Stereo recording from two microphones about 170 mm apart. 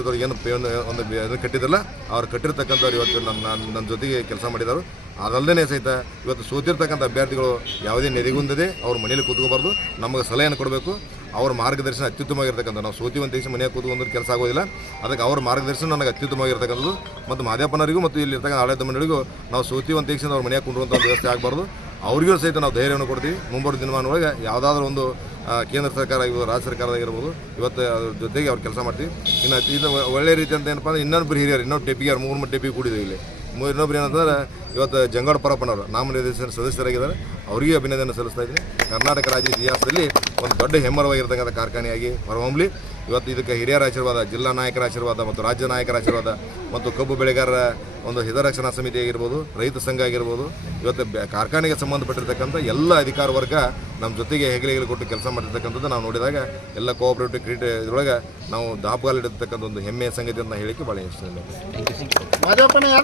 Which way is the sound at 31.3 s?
30° right (ahead or behind).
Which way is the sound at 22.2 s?
Centre (ahead or behind).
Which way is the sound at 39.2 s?
85° right.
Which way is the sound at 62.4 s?
90° right.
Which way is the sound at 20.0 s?
25° right (ahead or behind).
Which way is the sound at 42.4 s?
Centre (ahead or behind).